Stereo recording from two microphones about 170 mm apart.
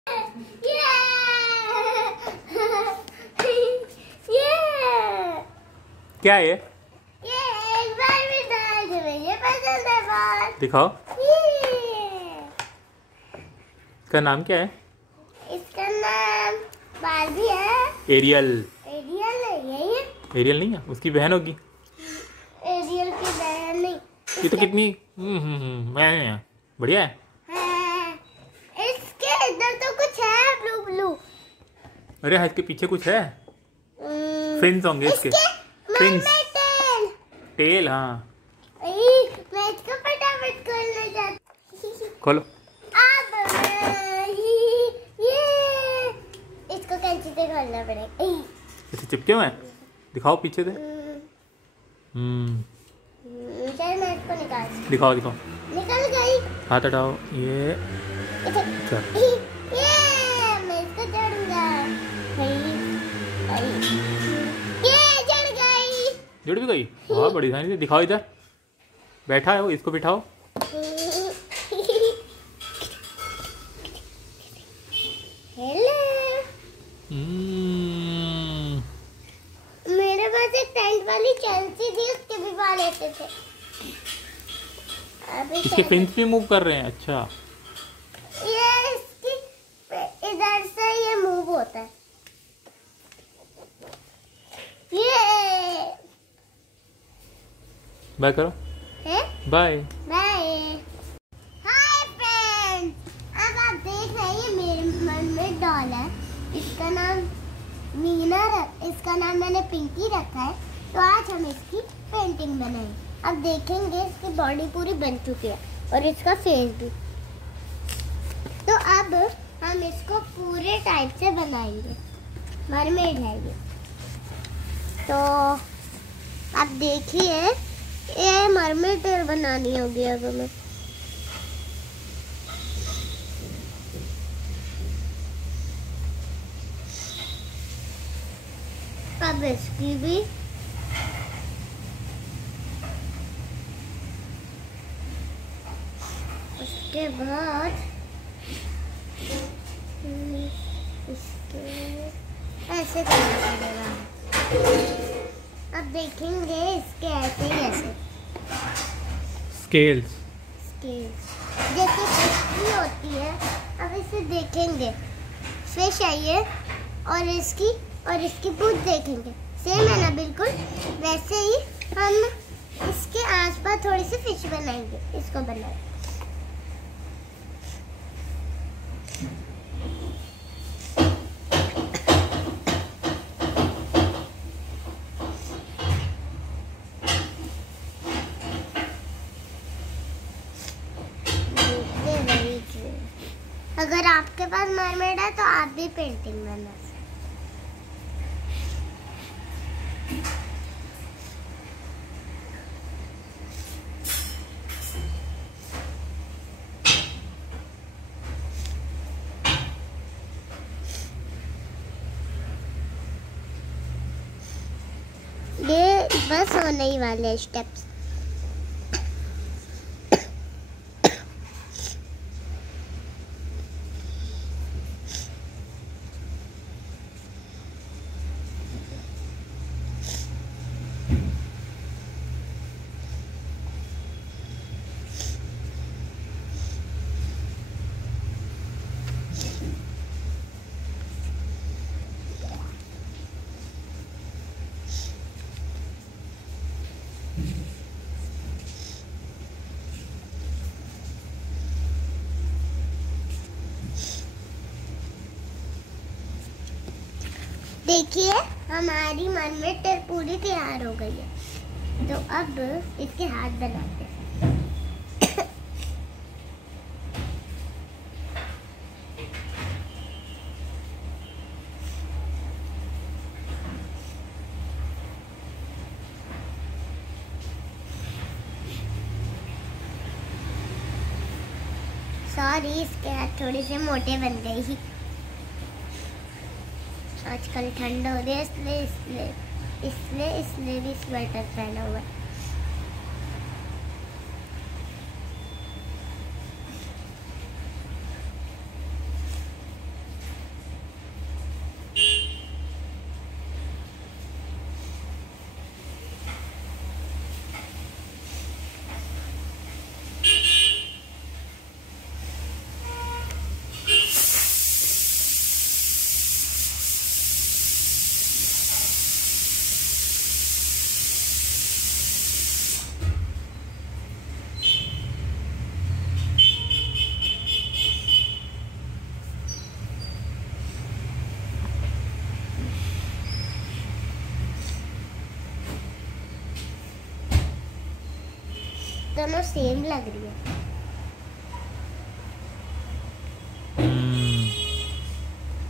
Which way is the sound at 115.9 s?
90° left.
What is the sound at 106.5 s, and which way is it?
Child singing, 25° left (ahead or behind).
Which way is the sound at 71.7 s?
35° left (ahead or behind).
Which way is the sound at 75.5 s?
40° left (ahead or behind).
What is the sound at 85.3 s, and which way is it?
A woman's voice, 25° left (ahead or behind).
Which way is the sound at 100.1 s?
20° left (ahead or behind).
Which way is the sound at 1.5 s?
25° left (ahead or behind).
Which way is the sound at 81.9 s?
25° left (ahead or behind).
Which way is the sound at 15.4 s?
10° left (ahead or behind).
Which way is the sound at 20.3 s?
25° left (ahead or behind).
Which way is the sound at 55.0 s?
25° left (ahead or behind).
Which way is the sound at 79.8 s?
45° left (ahead or behind).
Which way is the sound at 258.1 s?
5° left (ahead or behind).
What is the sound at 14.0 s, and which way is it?
Speech, 20° left (ahead or behind).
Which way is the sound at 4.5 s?
10° left (ahead or behind).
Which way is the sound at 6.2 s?
15° left (ahead or behind).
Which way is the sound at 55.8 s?
20° left (ahead or behind).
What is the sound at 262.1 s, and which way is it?
A child's voice, centre (ahead or behind).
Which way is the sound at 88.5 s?
15° left (ahead or behind).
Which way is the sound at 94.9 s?
20° left (ahead or behind).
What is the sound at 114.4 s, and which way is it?
A child's voice, 25° left (ahead or behind).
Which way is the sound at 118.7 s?
45° left (ahead or behind).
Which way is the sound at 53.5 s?
15° left (ahead or behind).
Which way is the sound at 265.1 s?
5° left (ahead or behind).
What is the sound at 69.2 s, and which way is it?
Speech, 20° left (ahead or behind).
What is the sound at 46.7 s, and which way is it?
A child's voice, 20° left (ahead or behind).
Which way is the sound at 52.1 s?
25° left (ahead or behind).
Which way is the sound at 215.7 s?
Centre (ahead or behind).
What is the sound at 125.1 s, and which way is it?
A child's voice, 10° left (ahead or behind).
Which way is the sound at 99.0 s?
20° left (ahead or behind).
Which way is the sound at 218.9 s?
5° left (ahead or behind).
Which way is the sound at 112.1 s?
20° left (ahead or behind).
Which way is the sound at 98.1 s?
30° left (ahead or behind).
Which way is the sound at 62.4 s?
25° left (ahead or behind).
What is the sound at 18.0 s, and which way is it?
Speech, 25° left (ahead or behind).